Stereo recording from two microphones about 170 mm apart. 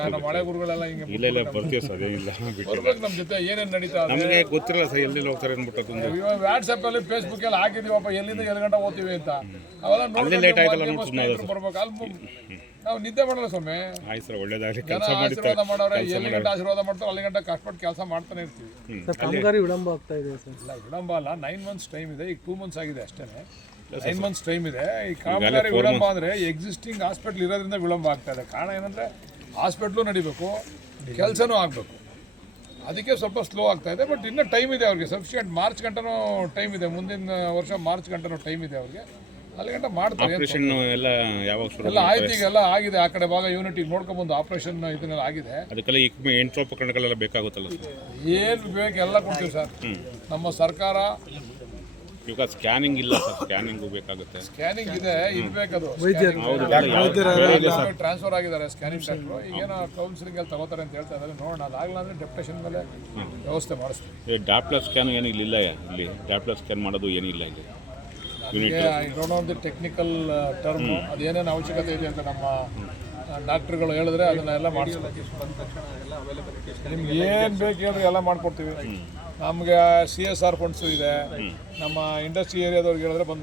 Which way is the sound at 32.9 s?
30° right (ahead or behind).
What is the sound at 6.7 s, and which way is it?
Speech, 30° right (ahead or behind).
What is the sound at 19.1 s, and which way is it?
Speech, 60° left (ahead or behind).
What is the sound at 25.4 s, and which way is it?
Speech, 70° right (ahead or behind).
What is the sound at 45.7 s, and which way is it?
Speech, 55° right (ahead or behind).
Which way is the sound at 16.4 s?
35° right (ahead or behind).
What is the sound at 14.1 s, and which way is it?
A man's voice, 65° right (ahead or behind).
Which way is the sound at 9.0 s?
35° right (ahead or behind).